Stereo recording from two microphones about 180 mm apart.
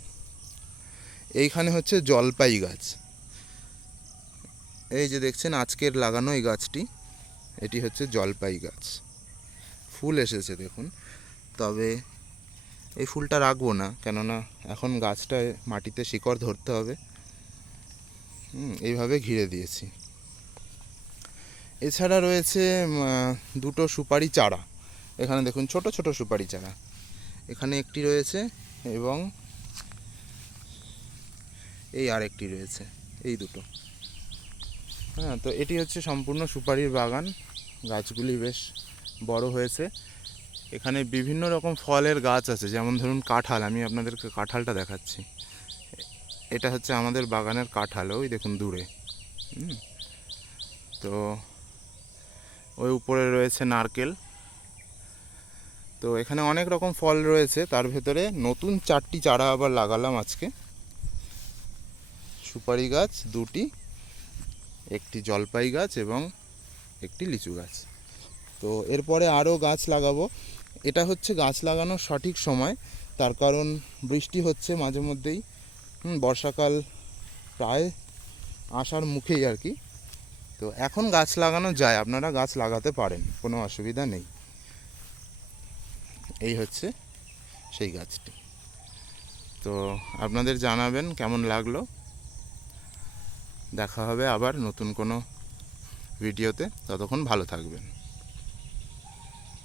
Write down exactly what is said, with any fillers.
এইখানে হচ্ছে জলপাই গাছ, এই যে দেখছেন আজকের লাগানো এই গাছটি, এটি হচ্ছে জলপাই গাছ। ফুল এসেছে দেখুন, তবে এই ফুলটা রাখবো না, কেননা এখন গাছটায় মাটিতে শিকড় ধরতে হবে। হুম এইভাবে ঘিরে দিয়েছি। এছাড়া রয়েছে দুটো সুপারি চারা, এখানে দেখুন ছোট ছোট সুপারি চারা, এখানে একটি রয়েছে এবং এই আরেকটি রয়েছে, এই দুটো। হ্যাঁ, তো এটি হচ্ছে সম্পূর্ণ সুপারির বাগান। গাছগুলি বেশ বড় হয়েছে। এখানে বিভিন্ন রকম ফলের গাছ আছে, যেমন ধরুন কাঁঠাল, আমি আপনাদেরকে কাঁঠালটা দেখাচ্ছি। এটা হচ্ছে আমাদের বাগানের কাঁঠাল, ওই দেখুন দূরে। হুম তো ওই উপরে রয়েছে নারকেল। তো এখানে অনেক রকম ফল রয়েছে, তার ভেতরে নতুন চারটি চারা আবার লাগালাম আজকে। সুপারি গাছ দুটি, একটি জলপাই গাছ এবং একটি লিচু গাছ। তো এরপরে আরও গাছ লাগাবো। এটা হচ্ছে গাছ লাগানোর সঠিক সময়, তার কারণ বৃষ্টি হচ্ছে মাঝে মধ্যেই। হুম বর্ষাকাল প্রায় আসার মুখেই আর কি। তো এখন গাছ লাগানো যায়, আপনারা গাছ লাগাতে পারেন, কোনো অসুবিধা নেই। এই হচ্ছে সেই গাছটি। তো আপনাদের জানাবেন কেমন লাগলো। দেখা হবে আবার নতুন কোনো ভিডিওতে, ততক্ষণ ভালো থাকবেন।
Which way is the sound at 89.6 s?
5° right (ahead or behind).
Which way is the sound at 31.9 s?
Centre (ahead or behind).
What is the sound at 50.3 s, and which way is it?
Chirp, 35° right (ahead or behind).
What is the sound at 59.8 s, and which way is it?
Speech, 5° right (ahead or behind).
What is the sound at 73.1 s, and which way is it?
Speech, 40° left (ahead or behind).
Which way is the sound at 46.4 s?
10° right (ahead or behind).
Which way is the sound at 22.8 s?
25° left (ahead or behind).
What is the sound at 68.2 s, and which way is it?
Speech, 35° left (ahead or behind).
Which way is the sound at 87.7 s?
5° right (ahead or behind).